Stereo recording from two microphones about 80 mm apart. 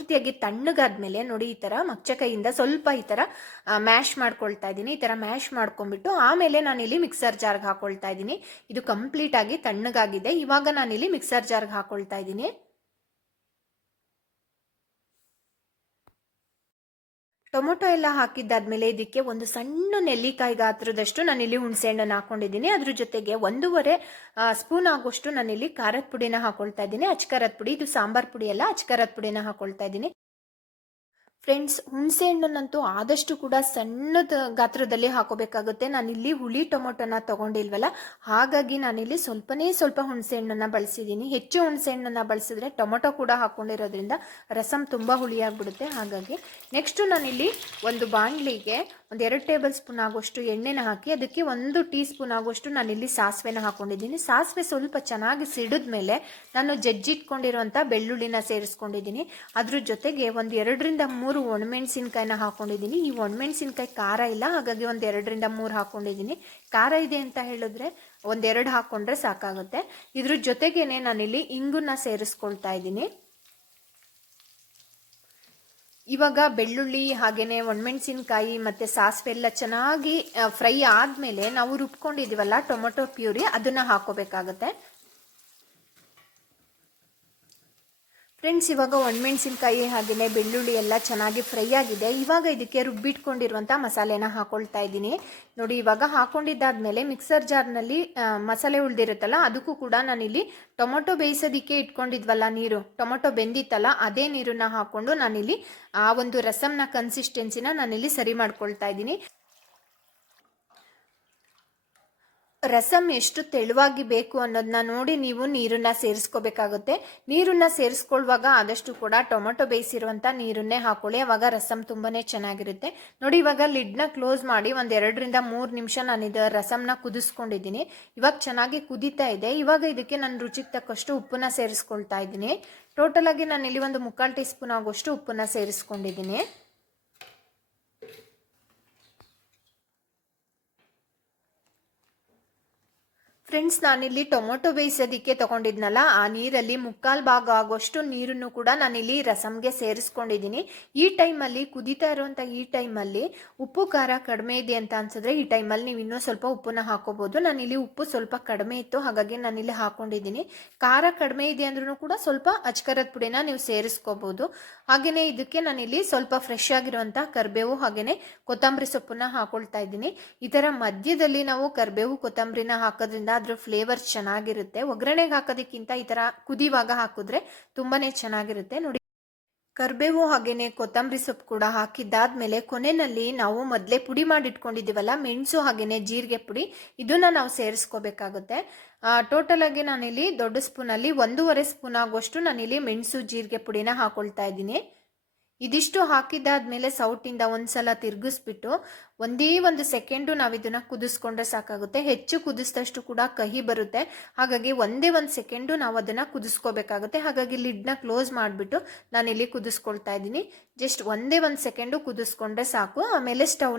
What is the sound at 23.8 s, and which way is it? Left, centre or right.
A woman's voice, left.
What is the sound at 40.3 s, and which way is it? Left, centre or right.
A woman's voice, left.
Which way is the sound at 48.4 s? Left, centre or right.
Left.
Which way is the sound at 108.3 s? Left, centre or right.
Left.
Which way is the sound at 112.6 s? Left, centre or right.
Left.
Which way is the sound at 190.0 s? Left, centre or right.
Left.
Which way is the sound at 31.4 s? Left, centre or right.
Left.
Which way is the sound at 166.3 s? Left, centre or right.
Left.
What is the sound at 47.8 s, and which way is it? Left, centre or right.
Frying, left.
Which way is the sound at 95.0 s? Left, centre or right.
Left.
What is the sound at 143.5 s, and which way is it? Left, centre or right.
A woman's voice, left.